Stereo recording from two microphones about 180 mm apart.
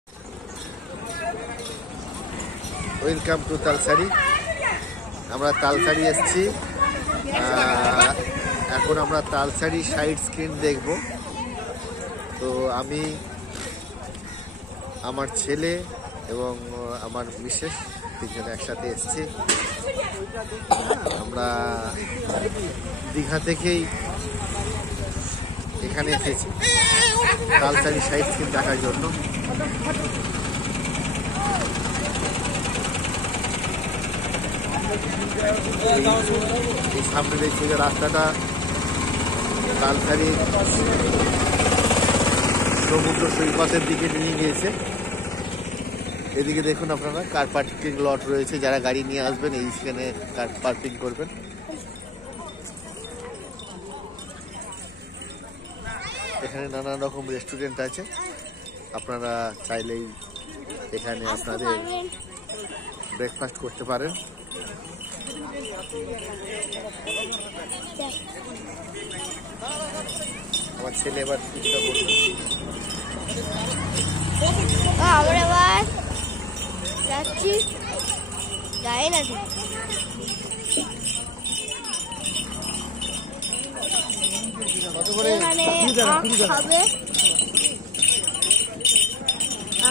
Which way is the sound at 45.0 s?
10° left (ahead or behind).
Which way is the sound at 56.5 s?
5° left (ahead or behind).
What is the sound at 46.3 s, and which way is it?
Speech, 15° right (ahead or behind).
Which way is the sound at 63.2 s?
15° right (ahead or behind).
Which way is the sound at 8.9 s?
5° right (ahead or behind).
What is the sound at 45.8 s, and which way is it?
Vehicle, 60° left (ahead or behind).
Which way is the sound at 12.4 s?
10° right (ahead or behind).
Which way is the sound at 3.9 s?
50° left (ahead or behind).